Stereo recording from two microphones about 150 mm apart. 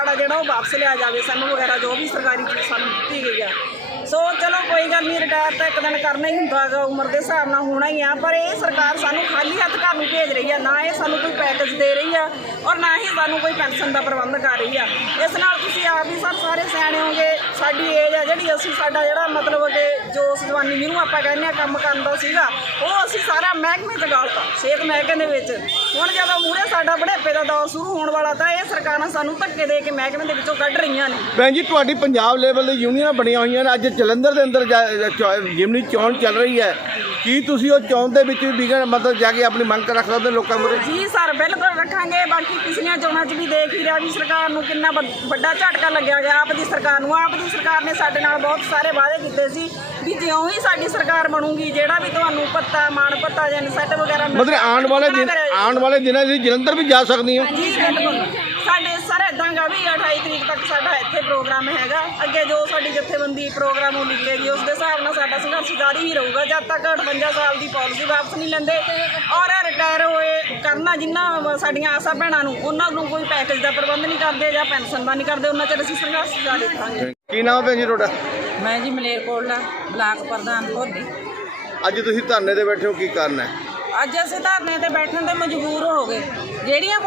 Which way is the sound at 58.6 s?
10° right (ahead or behind).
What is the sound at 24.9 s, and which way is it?
A man's voice, 5° right (ahead or behind).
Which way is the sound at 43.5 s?
15° right (ahead or behind).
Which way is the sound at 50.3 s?
5° right (ahead or behind).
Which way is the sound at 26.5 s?
15° right (ahead or behind).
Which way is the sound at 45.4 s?
10° right (ahead or behind).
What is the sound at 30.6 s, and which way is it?
A man's voice, 5° right (ahead or behind).